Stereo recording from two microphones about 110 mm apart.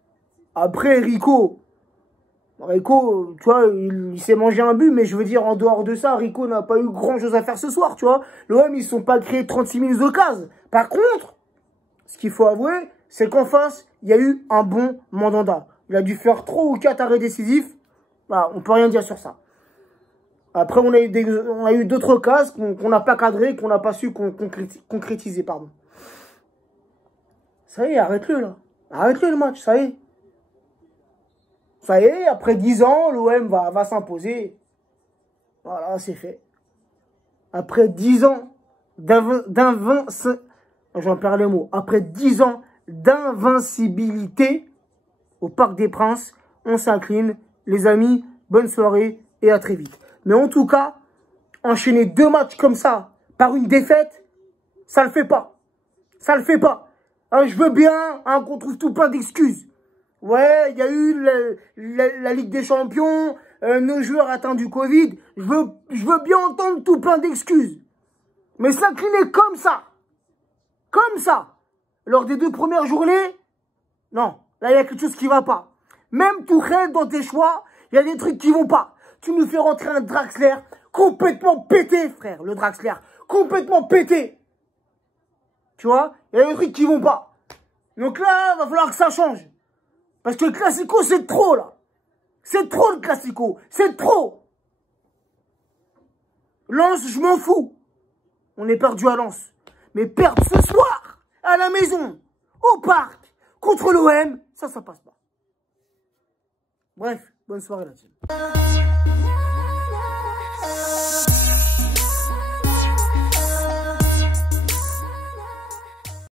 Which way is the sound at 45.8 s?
15° right (ahead or behind).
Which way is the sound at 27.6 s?
5° right (ahead or behind).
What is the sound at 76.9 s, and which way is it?
Speech, 25° right (ahead or behind).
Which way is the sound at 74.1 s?
20° right (ahead or behind).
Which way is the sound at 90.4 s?
25° right (ahead or behind).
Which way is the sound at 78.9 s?
20° right (ahead or behind).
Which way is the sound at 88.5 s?
Centre (ahead or behind).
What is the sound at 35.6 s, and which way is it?
A woman's voice, 5° right (ahead or behind).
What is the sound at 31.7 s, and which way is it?
A woman's voice, 5° right (ahead or behind).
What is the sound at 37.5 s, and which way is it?
A woman's voice, 5° right (ahead or behind).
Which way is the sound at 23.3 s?
15° right (ahead or behind).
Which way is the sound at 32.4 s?
25° right (ahead or behind).